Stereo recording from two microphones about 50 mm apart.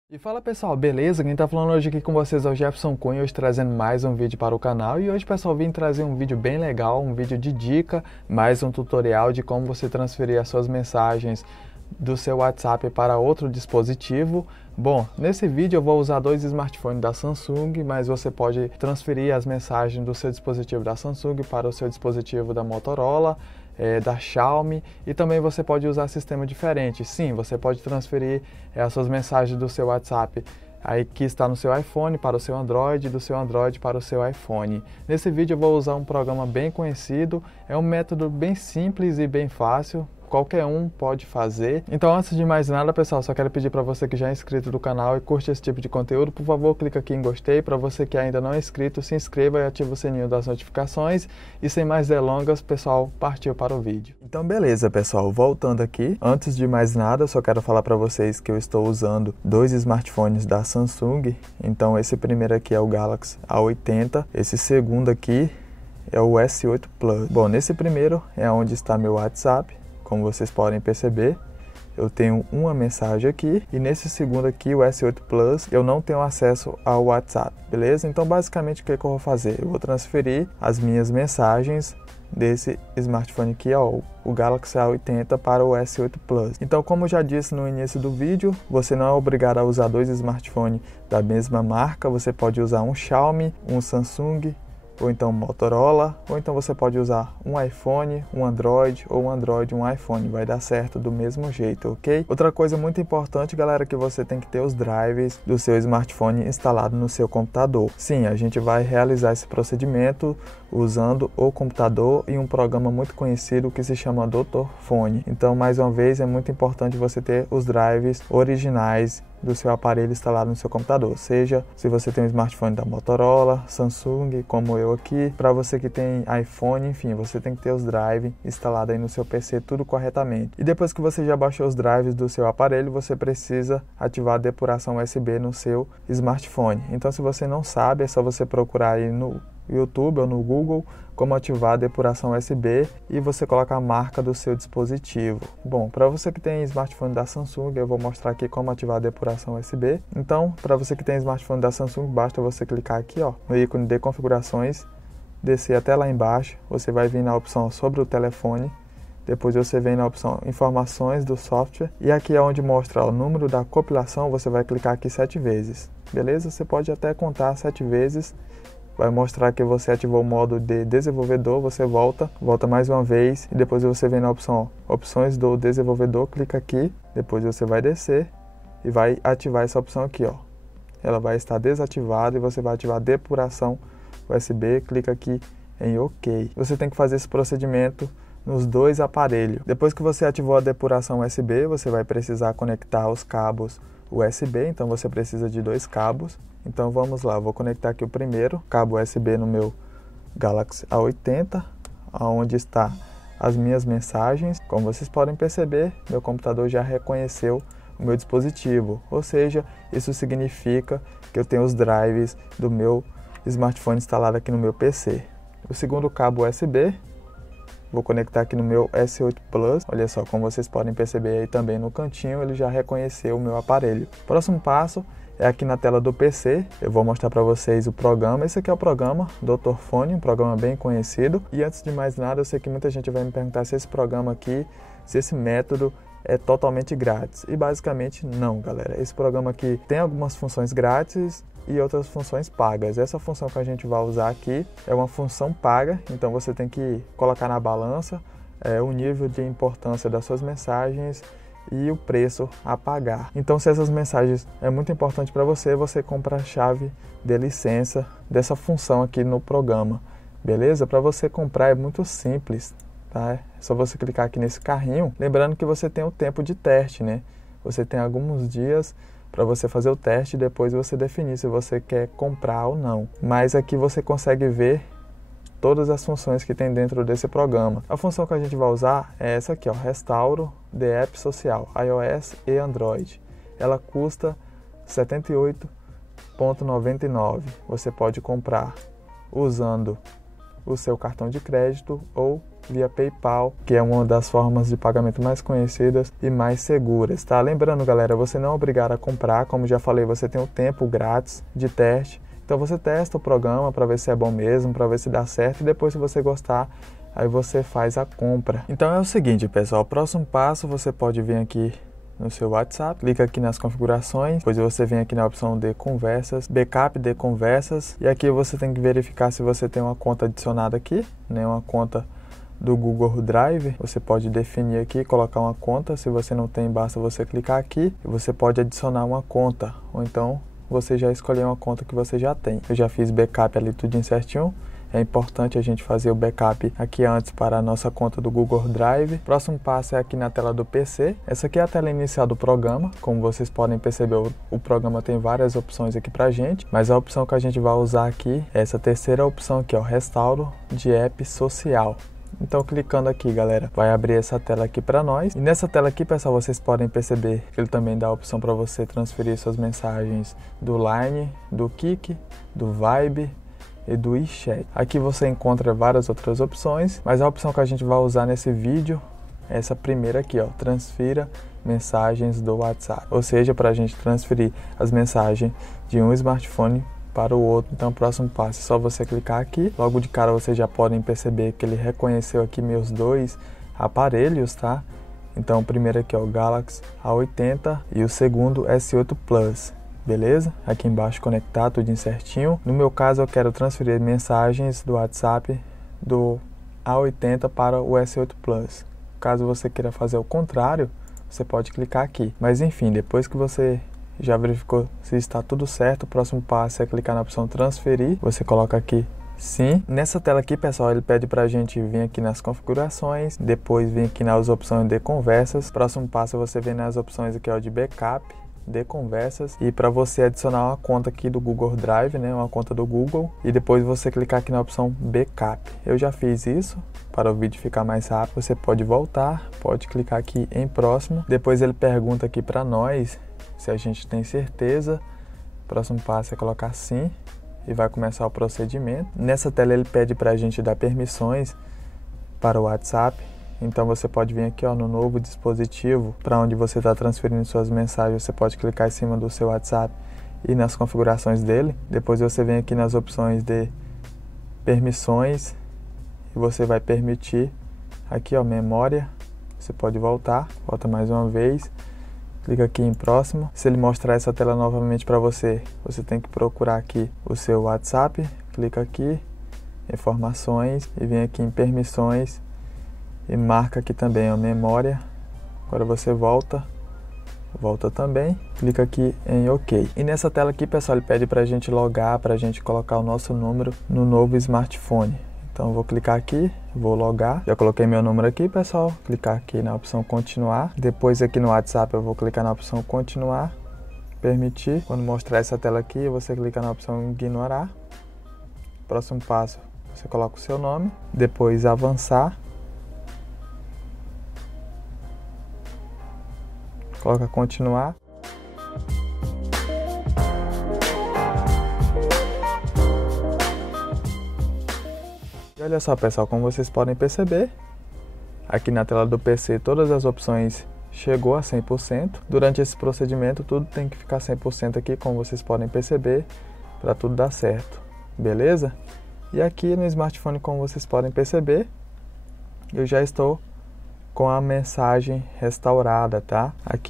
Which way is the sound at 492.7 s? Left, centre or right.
Centre.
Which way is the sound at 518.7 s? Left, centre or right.
Centre.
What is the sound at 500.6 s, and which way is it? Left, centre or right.
Speech, centre.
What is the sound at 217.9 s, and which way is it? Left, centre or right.
Speech, centre.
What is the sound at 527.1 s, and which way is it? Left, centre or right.
Speech, right.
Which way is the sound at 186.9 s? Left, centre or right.
Centre.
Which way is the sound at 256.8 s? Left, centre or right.
Centre.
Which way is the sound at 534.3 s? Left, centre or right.
Right.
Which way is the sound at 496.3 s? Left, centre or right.
Centre.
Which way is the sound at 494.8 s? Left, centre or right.
Centre.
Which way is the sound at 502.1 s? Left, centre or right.
Right.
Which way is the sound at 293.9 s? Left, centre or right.
Centre.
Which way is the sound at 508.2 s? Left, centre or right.
Centre.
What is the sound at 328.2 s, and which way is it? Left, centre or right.
Speech, centre.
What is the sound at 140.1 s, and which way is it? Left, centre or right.
Speech, centre.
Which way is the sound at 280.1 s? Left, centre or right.
Centre.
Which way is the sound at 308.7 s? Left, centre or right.
Centre.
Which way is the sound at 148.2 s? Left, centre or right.
Centre.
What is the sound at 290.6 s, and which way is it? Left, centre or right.
Speech, centre.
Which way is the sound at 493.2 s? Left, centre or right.
Right.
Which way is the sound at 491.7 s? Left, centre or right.
Right.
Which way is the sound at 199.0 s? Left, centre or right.
Centre.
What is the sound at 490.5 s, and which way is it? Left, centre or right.
Speech, right.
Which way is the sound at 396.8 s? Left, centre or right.
Centre.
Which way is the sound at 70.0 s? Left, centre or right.
Centre.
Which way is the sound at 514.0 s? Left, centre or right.
Centre.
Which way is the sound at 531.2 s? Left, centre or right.
Right.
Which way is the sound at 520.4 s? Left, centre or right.
Right.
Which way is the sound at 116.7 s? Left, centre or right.
Centre.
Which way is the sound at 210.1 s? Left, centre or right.
Centre.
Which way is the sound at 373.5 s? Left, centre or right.
Centre.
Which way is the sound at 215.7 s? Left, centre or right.
Right.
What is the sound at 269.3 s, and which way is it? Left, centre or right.
Speech, centre.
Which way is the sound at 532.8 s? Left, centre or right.
Right.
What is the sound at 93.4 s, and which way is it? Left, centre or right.
Speech, centre.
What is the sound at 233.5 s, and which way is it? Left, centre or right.
Speech, centre.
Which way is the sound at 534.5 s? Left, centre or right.
Right.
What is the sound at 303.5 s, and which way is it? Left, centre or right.
Speech, centre.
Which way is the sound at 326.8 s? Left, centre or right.
Centre.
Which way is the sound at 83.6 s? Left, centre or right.
Centre.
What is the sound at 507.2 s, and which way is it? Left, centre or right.
Speech, centre.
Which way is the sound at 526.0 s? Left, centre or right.
Right.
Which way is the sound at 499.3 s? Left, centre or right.
Centre.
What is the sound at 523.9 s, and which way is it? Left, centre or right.
Speech, right.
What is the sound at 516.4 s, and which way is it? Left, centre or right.
Speech, right.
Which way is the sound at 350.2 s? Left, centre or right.
Centre.